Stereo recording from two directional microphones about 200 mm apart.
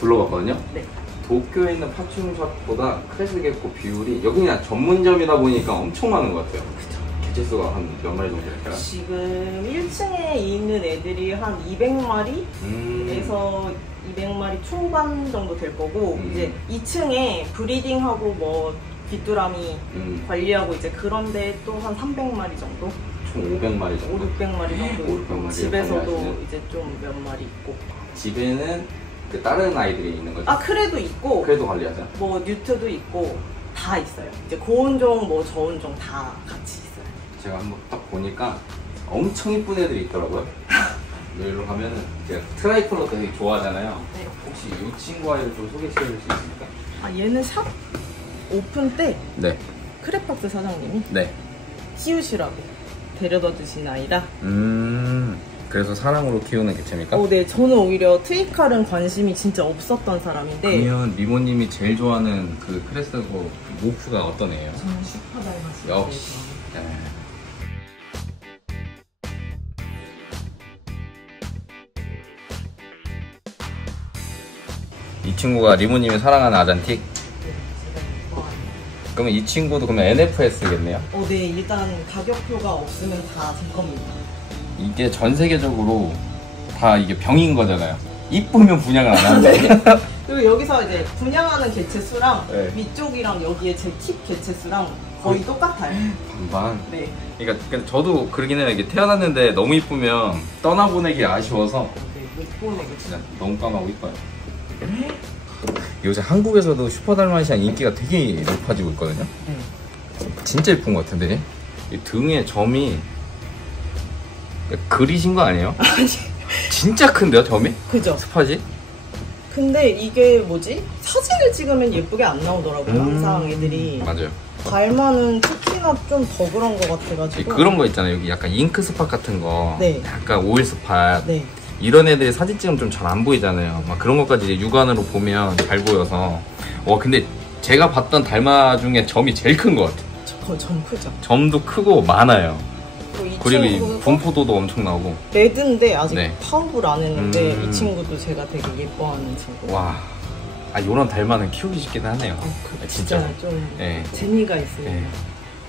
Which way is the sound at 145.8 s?
40° right (ahead or behind).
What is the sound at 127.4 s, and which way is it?
A man's voice, centre (ahead or behind).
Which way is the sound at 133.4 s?
10° left (ahead or behind).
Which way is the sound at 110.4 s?
15° right (ahead or behind).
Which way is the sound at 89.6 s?
5° right (ahead or behind).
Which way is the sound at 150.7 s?
10° right (ahead or behind).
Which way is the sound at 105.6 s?
15° right (ahead or behind).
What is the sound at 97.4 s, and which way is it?
Speech, 5° right (ahead or behind).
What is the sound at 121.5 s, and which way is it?
Speech, 50° right (ahead or behind).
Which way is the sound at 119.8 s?
45° right (ahead or behind).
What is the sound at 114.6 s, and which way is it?
Speech, centre (ahead or behind).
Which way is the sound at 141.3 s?
Centre (ahead or behind).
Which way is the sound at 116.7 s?
Centre (ahead or behind).